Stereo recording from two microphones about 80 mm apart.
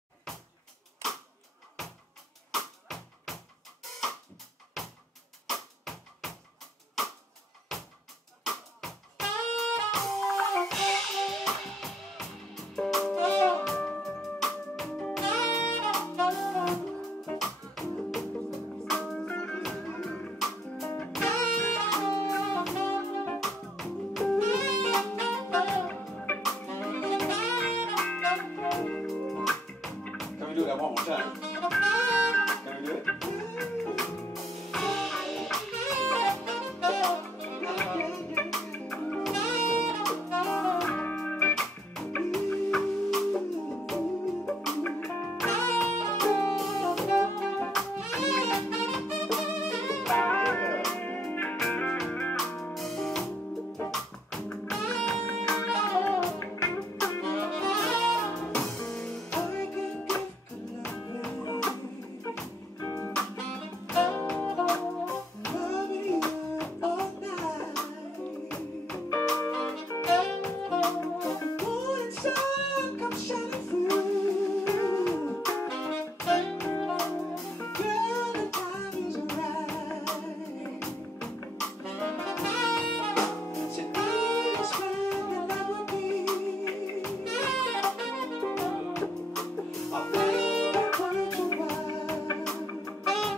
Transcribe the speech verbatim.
I want more time. Can we do it?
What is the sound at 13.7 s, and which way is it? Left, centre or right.
Music, centre.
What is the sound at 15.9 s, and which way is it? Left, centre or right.
Music, centre.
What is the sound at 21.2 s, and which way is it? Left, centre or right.
Music, left.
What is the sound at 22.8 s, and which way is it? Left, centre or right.
Music, left.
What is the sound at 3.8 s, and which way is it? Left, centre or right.
Drum, centre.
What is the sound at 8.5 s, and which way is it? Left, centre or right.
Music, centre.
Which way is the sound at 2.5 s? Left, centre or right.
Centre.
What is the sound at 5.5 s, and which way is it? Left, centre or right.
Music, centre.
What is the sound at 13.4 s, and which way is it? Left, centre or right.
Music, left.